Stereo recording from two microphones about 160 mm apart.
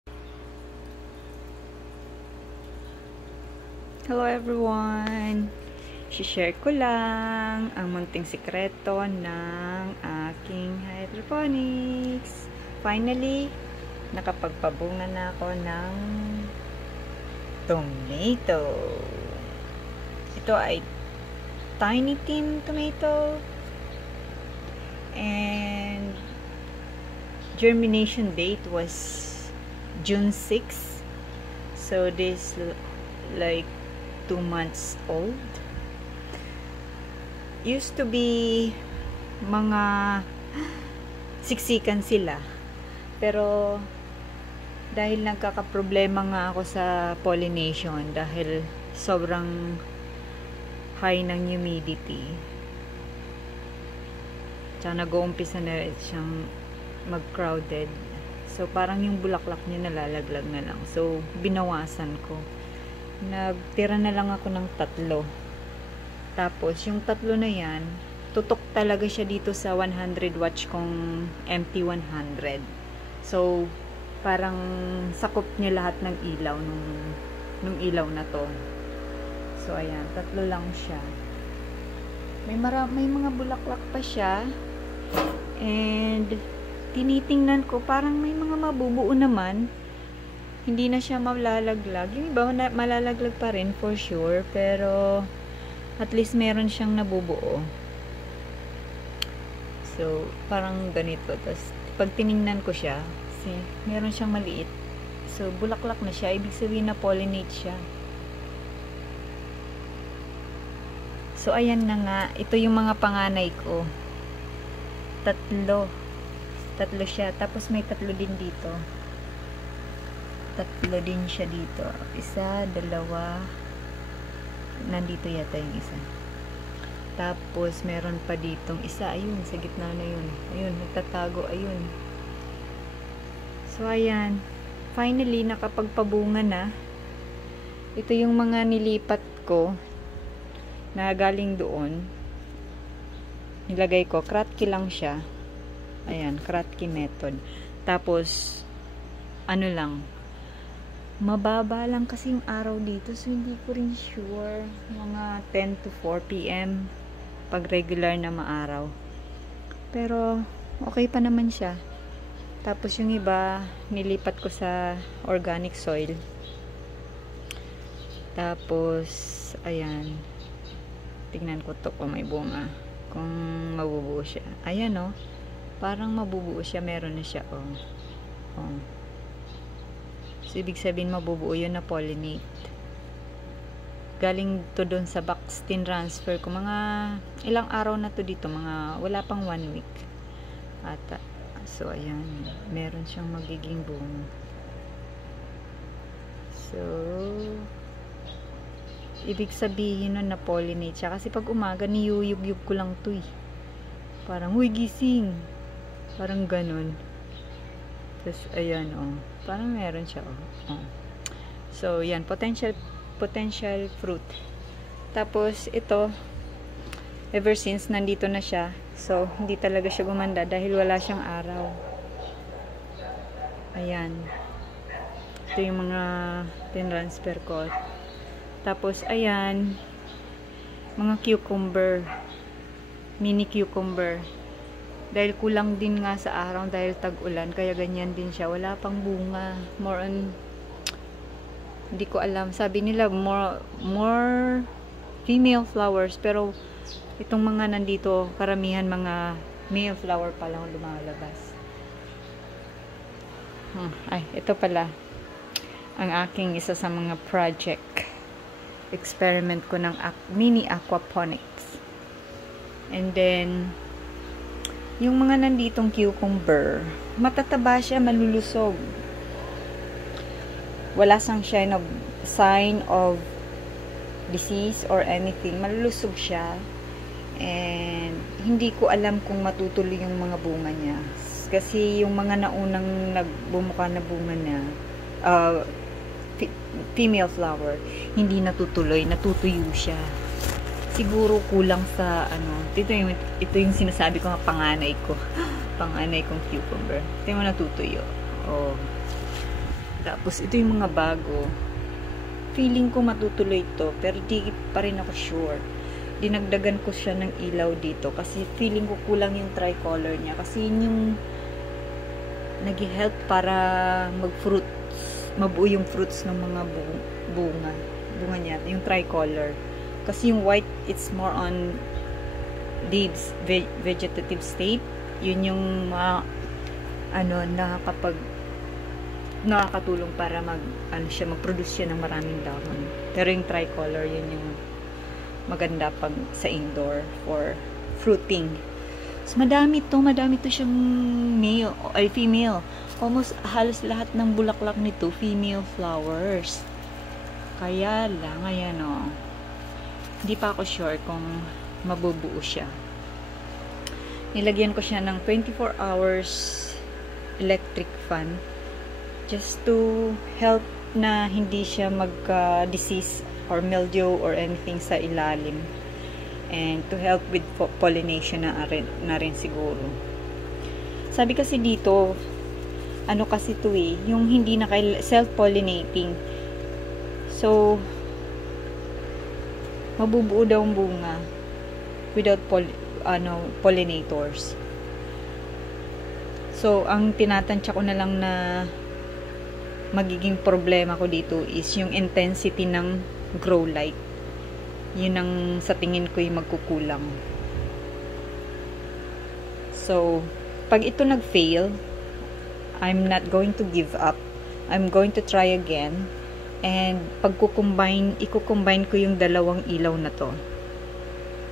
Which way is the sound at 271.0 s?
10° right (ahead or behind).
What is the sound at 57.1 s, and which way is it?
Speech, 10° right (ahead or behind).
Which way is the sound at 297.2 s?
5° left (ahead or behind).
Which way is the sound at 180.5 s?
Centre (ahead or behind).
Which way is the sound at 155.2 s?
20° right (ahead or behind).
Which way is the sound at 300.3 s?
20° right (ahead or behind).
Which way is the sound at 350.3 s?
Centre (ahead or behind).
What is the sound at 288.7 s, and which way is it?
Speech, 5° left (ahead or behind).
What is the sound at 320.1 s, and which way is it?
Speech, centre (ahead or behind).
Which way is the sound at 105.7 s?
5° left (ahead or behind).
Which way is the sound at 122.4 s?
20° right (ahead or behind).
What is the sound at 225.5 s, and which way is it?
Speech, 10° left (ahead or behind).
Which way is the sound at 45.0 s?
5° left (ahead or behind).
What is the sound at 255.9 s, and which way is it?
Speech, 10° right (ahead or behind).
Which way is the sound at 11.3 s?
5° right (ahead or behind).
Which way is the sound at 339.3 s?
5° right (ahead or behind).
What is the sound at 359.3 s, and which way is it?
Speech, 10° right (ahead or behind).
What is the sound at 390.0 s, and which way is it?
A woman's voice, centre (ahead or behind).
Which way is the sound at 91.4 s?
Centre (ahead or behind).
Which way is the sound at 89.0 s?
5° left (ahead or behind).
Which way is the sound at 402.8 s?
5° right (ahead or behind).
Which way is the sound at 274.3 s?
10° right (ahead or behind).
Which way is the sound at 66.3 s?
5° right (ahead or behind).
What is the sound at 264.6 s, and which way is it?
Speech, 10° right (ahead or behind).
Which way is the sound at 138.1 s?
10° left (ahead or behind).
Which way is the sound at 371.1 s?
5° right (ahead or behind).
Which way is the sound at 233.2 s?
5° left (ahead or behind).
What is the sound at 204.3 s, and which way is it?
Speech, 5° left (ahead or behind).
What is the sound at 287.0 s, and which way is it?
Speech, 10° right (ahead or behind).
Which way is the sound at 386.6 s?
5° right (ahead or behind).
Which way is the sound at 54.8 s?
5° right (ahead or behind).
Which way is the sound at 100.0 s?
5° left (ahead or behind).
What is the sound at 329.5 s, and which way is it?
Speech, 5° right (ahead or behind).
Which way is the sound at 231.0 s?
10° left (ahead or behind).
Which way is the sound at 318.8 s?
10° right (ahead or behind).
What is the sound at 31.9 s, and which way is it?
Speech, 5° right (ahead or behind).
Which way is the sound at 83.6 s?
5° left (ahead or behind).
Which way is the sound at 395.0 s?
5° right (ahead or behind).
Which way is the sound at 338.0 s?
15° right (ahead or behind).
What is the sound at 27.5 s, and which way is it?
Speech, 10° right (ahead or behind).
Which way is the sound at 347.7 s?
5° left (ahead or behind).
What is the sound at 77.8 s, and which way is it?
A woman's voice, 10° left (ahead or behind).